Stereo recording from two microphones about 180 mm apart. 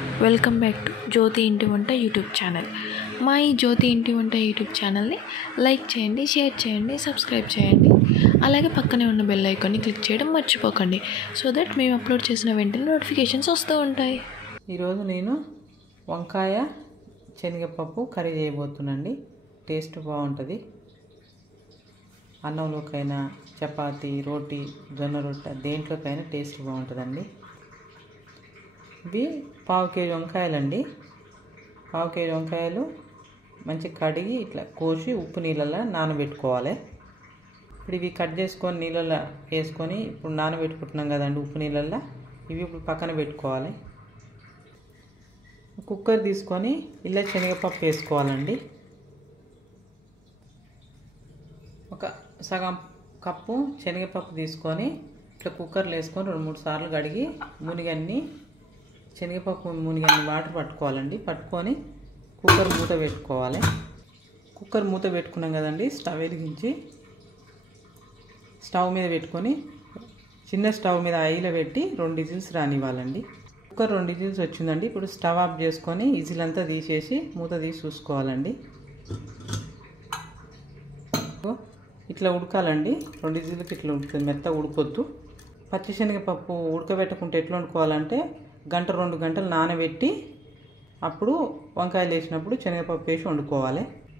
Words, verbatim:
Welcome back to జ్యోతి ఇంటి వంట YouTube channel. మా ఈ జ్యోతి ఇంటి వంట యూట్యూబ్ ఛానల్ని లైక్ చేయండి, షేర్ చేయండి, సబ్స్క్రైబ్ చేయండి. అలాగే పక్కనే ఉన్న బెల్ ఐకాన్ని క్లిక్ చేయడం మర్చిపోకండి, సో దట్ మేము అప్లోడ్ చేసిన వెంటనే నోటిఫికేషన్స్ వస్తూ ఉంటాయి. ఈరోజు నేను వంకాయ శనగపప్పు కర్రీ చేయబోతున్నాండి. టేస్ట్ బాగుంటుంది. అన్నంలోకైనా, చపాతీ, రోటీ, జొన్న రొట్టె దేంట్లోకైనా టేస్ట్ బాగుంటుందండి. ఇవి పావు కేజీ వంకాయలండి. పావు కేజీ వంకాయలు మంచిగా కడిగి ఇట్లా కోసి ఉప్పు నీళ్ళలో నానబెట్టుకోవాలి. ఇప్పుడు ఇవి కట్ చేసుకొని నీళ్ళలో వేసుకొని ఇప్పుడు నానబెట్టుకుంటున్నాం కదండి ఉప్పు నీళ్ళల్లో. ఇవి ఇప్పుడు పక్కన పెట్టుకోవాలి. కుక్కర్ తీసుకొని ఇలా శనగపప్పు వేసుకోవాలండి. ఒక సగం కప్పు శనగపప్పు తీసుకొని ఇట్లా కుక్కర్లో వేసుకొని రెండు మూడు సార్లు కడిగి మునిగన్ని శనగపప్పు మునిగన్ని వాటర్ పట్టుకోవాలండి. పట్టుకొని కుక్కర్ మూత పెట్టుకోవాలి. కుక్కర్ మూత పెట్టుకున్నాం కదండి. స్టవ్ వెలిగించి స్టవ్ మీద పెట్టుకొని చిన్న స్టవ్ మీద ఆయిల్ పెట్టి రెండు విజిల్స్ రానివ్వాలండి. కుక్కర్ రెండు విజిల్స్ వచ్చిందండి. ఇప్పుడు స్టవ్ ఆఫ్ చేసుకొని విజిల్ అంతా తీసేసి మూత తీసి చూసుకోవాలండి. ఇట్లా ఉడకాలండి. రెండు విజిల్కి ఇట్లా ఉడుకుతుంది, మెత్త ఉడకొద్దు. పచ్చిశనగపప్పు ఉడకబెట్టకుంటే ఎట్లా వండుకోవాలంటే గంట రెండు గంటలు నానబెట్టి అప్పుడు వంకాయలు వేసినప్పుడు శనగపప్పు వేసి వండుకోవాలి.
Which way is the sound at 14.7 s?
15° right (ahead or behind).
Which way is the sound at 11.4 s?
35° left (ahead or behind).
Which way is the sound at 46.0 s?
15° right (ahead or behind).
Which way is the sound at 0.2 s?
40° left (ahead or behind).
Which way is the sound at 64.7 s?
15° right (ahead or behind).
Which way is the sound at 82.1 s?
20° right (ahead or behind).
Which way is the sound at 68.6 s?
15° right (ahead or behind).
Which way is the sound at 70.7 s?
15° right (ahead or behind).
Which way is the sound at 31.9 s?
15° right (ahead or behind).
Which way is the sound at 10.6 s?
50° left (ahead or behind).